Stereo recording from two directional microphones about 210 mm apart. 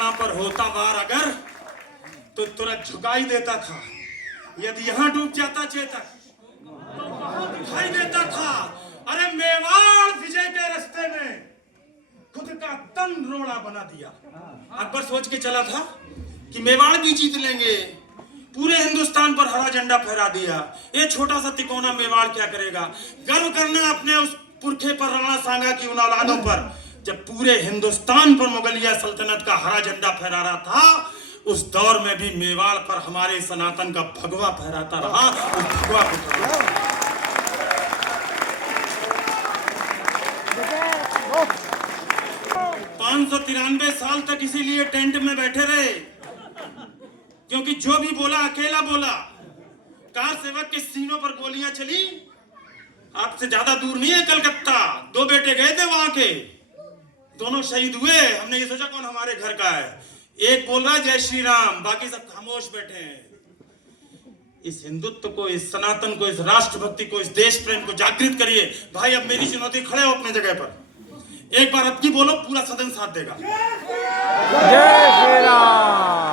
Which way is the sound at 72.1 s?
20° left (ahead or behind).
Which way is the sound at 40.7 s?
10° left (ahead or behind).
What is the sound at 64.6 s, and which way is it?
A man's voice, 20° left (ahead or behind).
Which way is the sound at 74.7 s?
15° left (ahead or behind).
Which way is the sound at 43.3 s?
20° left (ahead or behind).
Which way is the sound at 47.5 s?
20° left (ahead or behind).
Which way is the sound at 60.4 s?
20° left (ahead or behind).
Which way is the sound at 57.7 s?
20° left (ahead or behind).